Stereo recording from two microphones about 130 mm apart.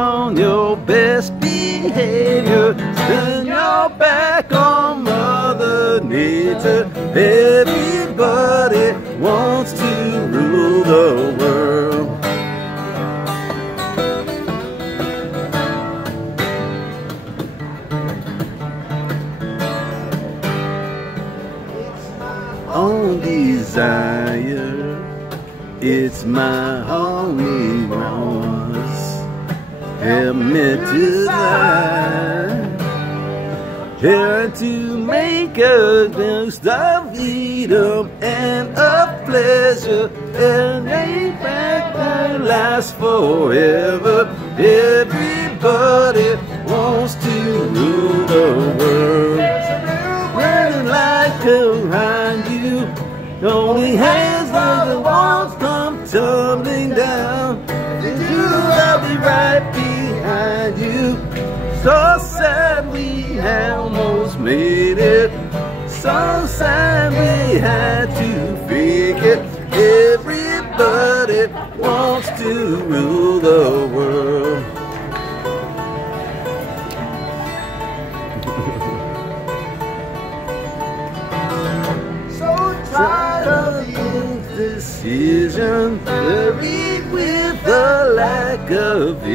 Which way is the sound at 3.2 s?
20° right (ahead or behind).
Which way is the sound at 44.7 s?
20° right (ahead or behind).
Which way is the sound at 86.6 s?
35° right (ahead or behind).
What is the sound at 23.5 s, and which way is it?
Music, 20° right (ahead or behind).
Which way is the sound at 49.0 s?
20° right (ahead or behind).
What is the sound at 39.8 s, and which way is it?
Music, 35° right (ahead or behind).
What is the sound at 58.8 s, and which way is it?
Music, 20° right (ahead or behind).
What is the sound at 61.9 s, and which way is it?
Music, 15° right (ahead or behind).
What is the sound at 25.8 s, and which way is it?
Music, 15° right (ahead or behind).